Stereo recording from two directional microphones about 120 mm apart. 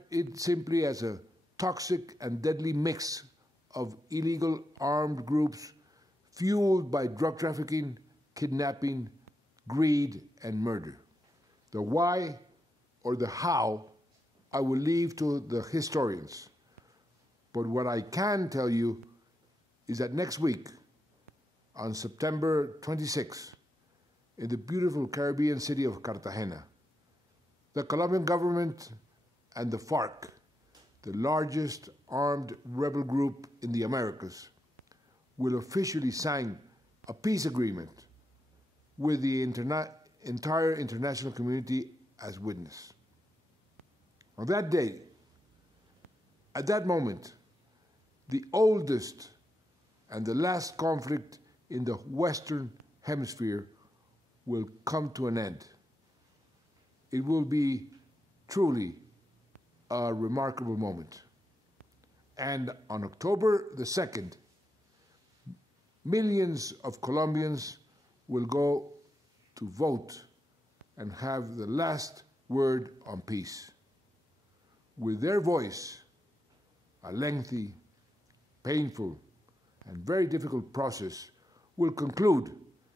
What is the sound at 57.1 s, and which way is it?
A man's voice, 30° right (ahead or behind).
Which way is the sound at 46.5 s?
30° right (ahead or behind).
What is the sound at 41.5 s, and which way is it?
A man's voice, 30° right (ahead or behind).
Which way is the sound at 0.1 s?
30° right (ahead or behind).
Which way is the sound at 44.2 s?
30° right (ahead or behind).